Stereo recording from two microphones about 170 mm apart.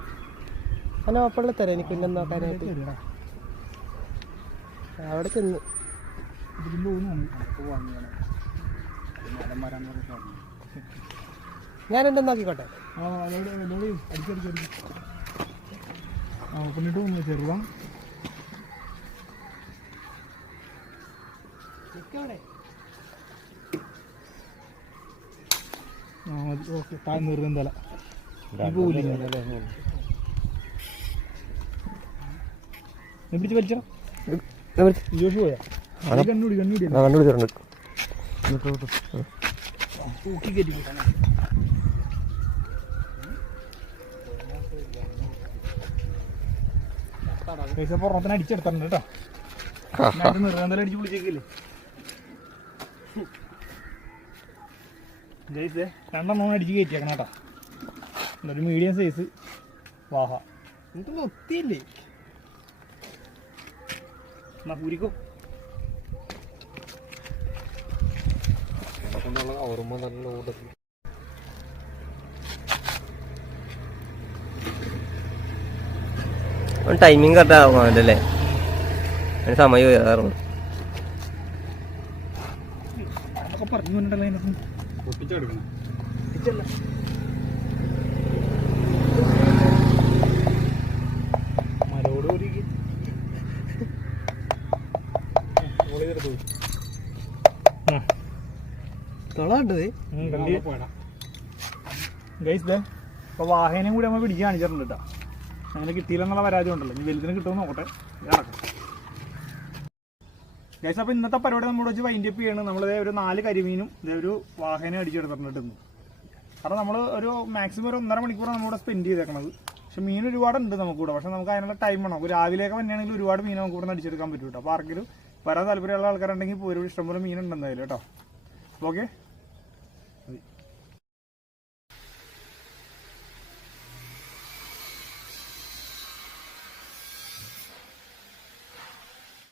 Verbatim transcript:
അങ്ങനെ ഓപ്പണിൽ തരാം എനിക്ക് പിന്നെ നോക്കാനായിട്ട്. അവിടെ ചെന്ന് ഞാൻ എൻ്റെ നോക്കിക്കോട്ടെ. ചെറുതാ ഓക്കെ താഴെ നിർന്തല പിടിച്ച് വലിച്ചോ. ജോഷി പോയാ കണ്ണൂടി കണ്ണൂടി കണ്ണൂടി തൂക്കി കയറ്റി പുറത്തിന് അടിച്ചെടുത്തിട്ടുണ്ട് കേട്ടോ. നിർന്തല അടിച്ച് വിളിച്ചേക്കില്ലേ ജയിസേ രണ്ടെണ്ണം അടിച്ച് കയറ്റിയേക്കണം കേട്ടോ. ഒരു മീഡിയം സൈസ് വാഹ എനിക്ക് ഒത്തിയില്ലേ എന്നാ പൂരിക്കോ. ഓർമ്മ നല്ല ഓടത്തിൽ ടൈമിങ് കറക്റ്റ് ആവുമല്ലേ? അതിന് സമയം കയറാറുണ്ട്. പറഞ്ഞു പറഞ്ഞിട്ടല്ലേ അതിനകത്ത് പൊട്ടിച്ചെടുക്കണം. പൊട്ടിച്ചല്ല മരോട് ഒരുക്കി തൊളാണ്ടത് ഗൈസ്. ഇപ്പൊ വാഹനം കൂടി നമ്മൾ പിടിക്കാൻ കാണിച്ചിട്ടുണ്ട് കേട്ടോ. അങ്ങനെ കിട്ടിയില്ലെന്നുള്ള പരാജയം ഉണ്ടല്ലോ. ഇനി വലുതിന് കിട്ടുമെന്ന് നോക്കട്ടെ. ഇറക്കാം ഗൈസ്. അപ്പോൾ ഇന്നത്തെ പരിപാടി നമ്മൾ വെച്ച് വൈൻഡ് അപ്പ് ചെയ്യണം. നമ്മളിതേ ഒരു നാല് കരിമീനും ഇതേ ഒരു വാഹനം അടിച്ചെടുത്തിട്ടുണ്ട്. കാരണം നമ്മൾ ഒരു മാക്സിമം ഒരു ഒന്നര മണിക്കൂറാണ് നമ്മളിവിടെ സ്പെൻഡ് ചെയ്തേക്കണത്. പക്ഷെ മീൻ ഒരുപാടുണ്ട് നമുക്കിവിടെ. പക്ഷെ നമുക്ക് അതിനുള്ള ടൈം വേണം. നമുക്ക് രാവിലെയൊക്കെ തന്നെയാണെങ്കിൽ ഒരുപാട് മീൻ നമുക്ക് ഇവിടെ അടിച്ചെടുക്കാൻ പറ്റും കേട്ടോ. അപ്പോൾ ആർക്കെങ്കിലും വരാൻ താല്പര്യമുള്ള ആൾക്കാരുണ്ടെങ്കിൽ ഇപ്പോൾ ഒരു ഇഷ്ടംപോലെ മീൻ ഉണ്ടെന്നായാലും കേട്ടോ. ഓക്കെ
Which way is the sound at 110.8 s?
20° left (ahead or behind).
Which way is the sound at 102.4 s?
30° left (ahead or behind).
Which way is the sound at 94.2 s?
20° left (ahead or behind).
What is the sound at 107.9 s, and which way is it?
Speech, 45° right (ahead or behind).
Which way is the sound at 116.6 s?
20° left (ahead or behind).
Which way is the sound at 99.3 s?
55° left (ahead or behind).